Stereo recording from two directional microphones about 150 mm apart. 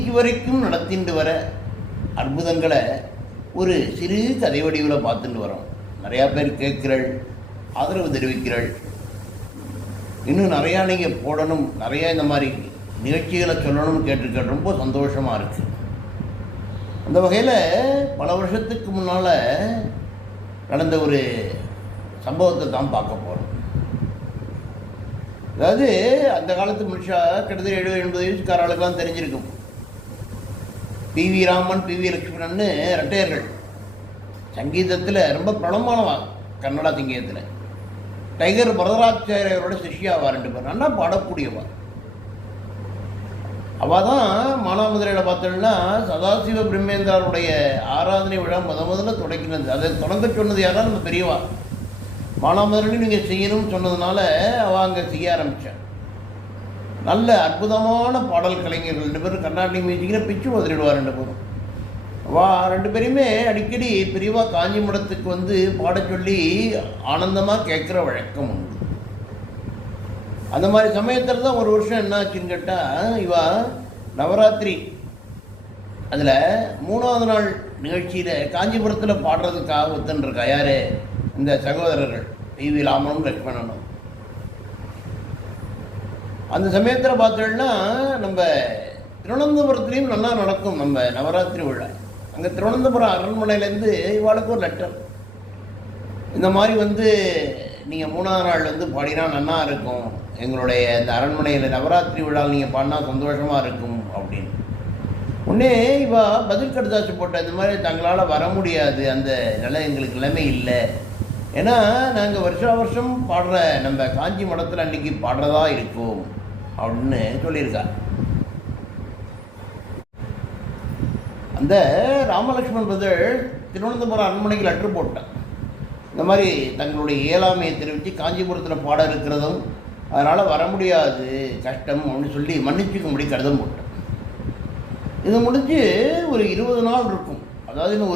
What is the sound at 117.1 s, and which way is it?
A man's voice, 5° left (ahead or behind).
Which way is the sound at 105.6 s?
5° left (ahead or behind).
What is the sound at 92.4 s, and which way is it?
Speech, centre (ahead or behind).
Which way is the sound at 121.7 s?
5° left (ahead or behind).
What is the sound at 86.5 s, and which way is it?
A man's voice, 5° left (ahead or behind).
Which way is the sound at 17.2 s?
5° left (ahead or behind).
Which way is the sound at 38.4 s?
5° left (ahead or behind).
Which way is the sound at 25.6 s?
5° left (ahead or behind).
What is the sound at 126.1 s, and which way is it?
A man's voice, 10° left (ahead or behind).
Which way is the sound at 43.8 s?
5° left (ahead or behind).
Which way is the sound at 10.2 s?
5° left (ahead or behind).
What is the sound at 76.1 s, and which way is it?
A man's voice, 5° left (ahead or behind).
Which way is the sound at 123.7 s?
5° left (ahead or behind).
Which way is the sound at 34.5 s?
5° left (ahead or behind).